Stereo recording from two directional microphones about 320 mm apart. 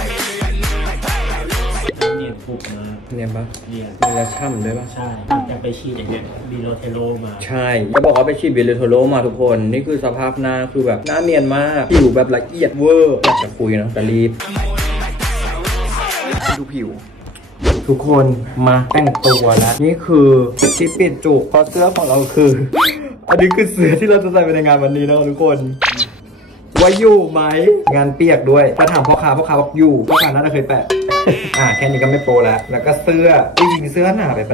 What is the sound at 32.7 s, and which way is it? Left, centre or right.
Speech, right.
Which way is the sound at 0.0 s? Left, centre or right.
Centre.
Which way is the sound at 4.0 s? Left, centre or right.
Centre.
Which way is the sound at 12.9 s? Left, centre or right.
Centre.